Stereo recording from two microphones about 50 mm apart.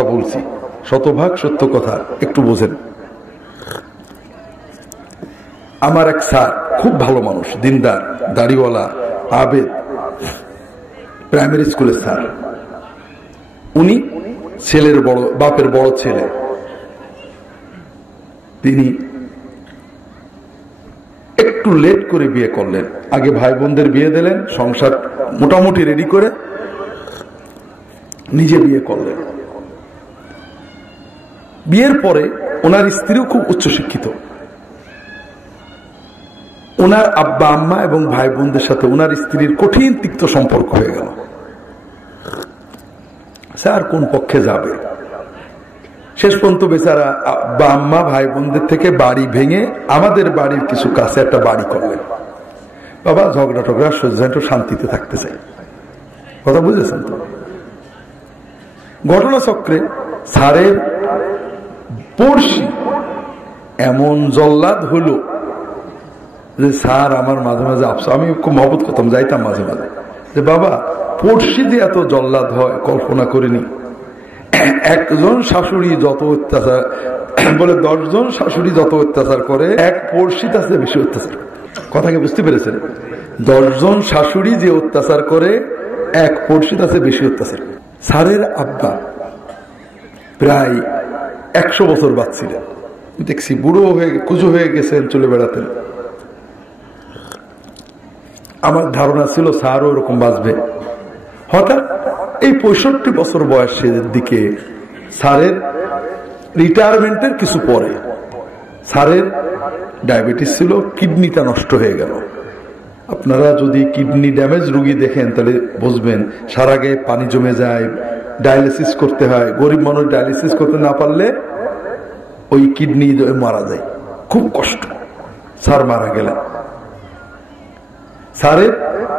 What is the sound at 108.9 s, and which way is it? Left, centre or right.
A man's voice, left.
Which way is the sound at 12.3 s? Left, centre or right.
Centre.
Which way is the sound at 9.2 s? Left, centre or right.
Centre.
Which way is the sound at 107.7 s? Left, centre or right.
Left.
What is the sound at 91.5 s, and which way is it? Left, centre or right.
A man's voice, left.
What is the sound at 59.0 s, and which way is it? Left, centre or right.
A man's voice, left.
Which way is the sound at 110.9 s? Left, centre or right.
Left.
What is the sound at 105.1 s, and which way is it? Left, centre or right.
A man's voice, left.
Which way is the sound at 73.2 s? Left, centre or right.
Left.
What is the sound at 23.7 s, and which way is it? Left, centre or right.
A man's voice, left.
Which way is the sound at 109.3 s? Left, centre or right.
Centre.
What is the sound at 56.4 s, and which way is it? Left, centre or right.
A man's voice, left.